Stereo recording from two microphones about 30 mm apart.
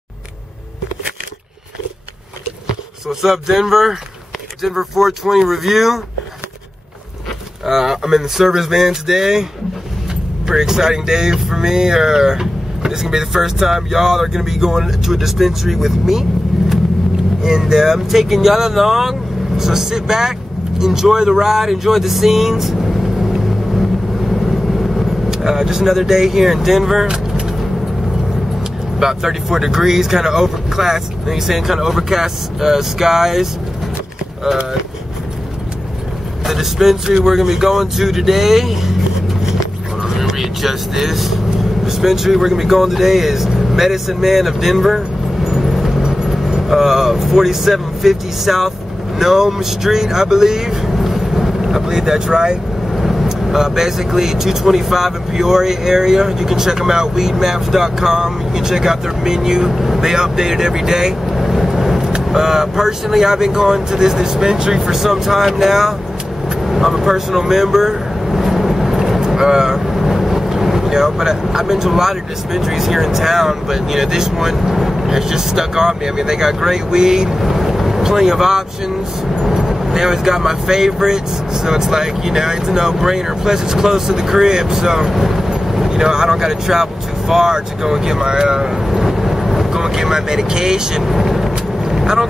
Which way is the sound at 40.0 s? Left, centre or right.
Centre.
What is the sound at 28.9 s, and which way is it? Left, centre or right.
Speech, centre.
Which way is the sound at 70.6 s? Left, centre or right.
Centre.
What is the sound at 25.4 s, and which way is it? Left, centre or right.
Speech, centre.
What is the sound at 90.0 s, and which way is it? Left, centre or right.
Speech, centre.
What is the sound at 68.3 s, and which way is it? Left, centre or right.
Vehicle, centre.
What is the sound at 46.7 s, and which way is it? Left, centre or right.
Speech, centre.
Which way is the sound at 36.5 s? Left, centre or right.
Centre.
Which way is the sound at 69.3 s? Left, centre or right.
Centre.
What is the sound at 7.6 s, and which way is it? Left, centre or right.
Speech, centre.